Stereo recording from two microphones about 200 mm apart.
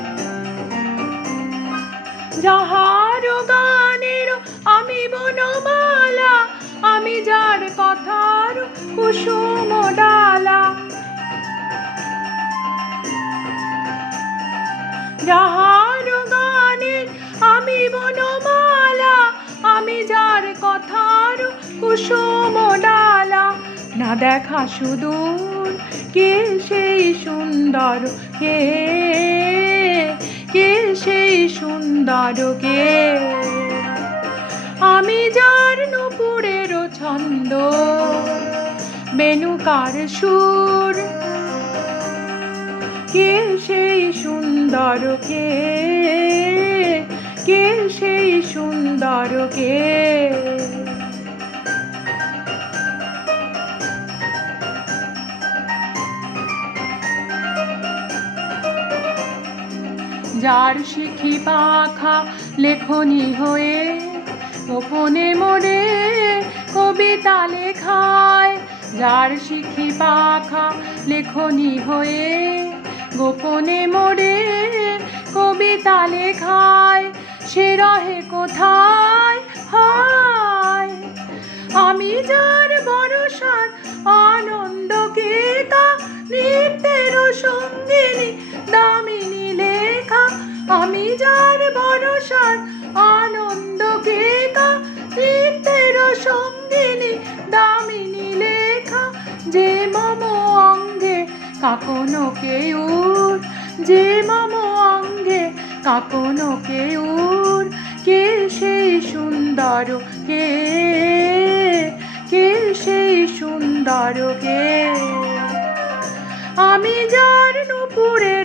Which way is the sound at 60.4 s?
20° right (ahead or behind).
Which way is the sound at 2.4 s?
10° right (ahead or behind).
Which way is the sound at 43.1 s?
10° right (ahead or behind).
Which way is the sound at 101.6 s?
20° right (ahead or behind).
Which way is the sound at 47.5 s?
10° right (ahead or behind).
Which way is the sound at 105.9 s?
20° right (ahead or behind).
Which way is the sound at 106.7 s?
15° right (ahead or behind).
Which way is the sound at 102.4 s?
15° right (ahead or behind).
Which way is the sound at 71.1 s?
20° right (ahead or behind).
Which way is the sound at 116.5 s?
15° right (ahead or behind).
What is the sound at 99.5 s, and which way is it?
Child singing, 15° right (ahead or behind).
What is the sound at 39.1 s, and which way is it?
Music, centre (ahead or behind).